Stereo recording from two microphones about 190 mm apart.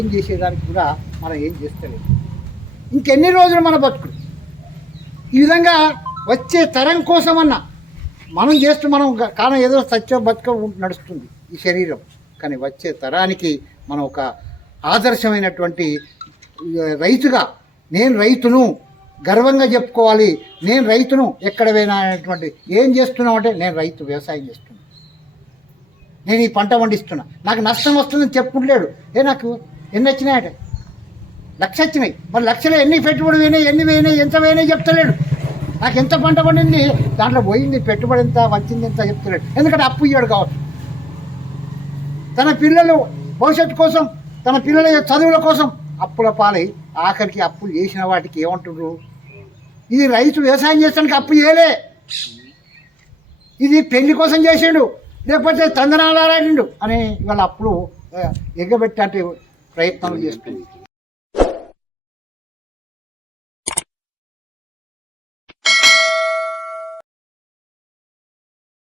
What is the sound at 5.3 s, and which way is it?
A man's voice, 10° left (ahead or behind).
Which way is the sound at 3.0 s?
15° left (ahead or behind).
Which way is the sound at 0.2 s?
25° left (ahead or behind).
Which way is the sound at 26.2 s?
20° left (ahead or behind).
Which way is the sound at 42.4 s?
20° left (ahead or behind).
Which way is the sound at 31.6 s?
20° left (ahead or behind).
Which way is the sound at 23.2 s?
30° left (ahead or behind).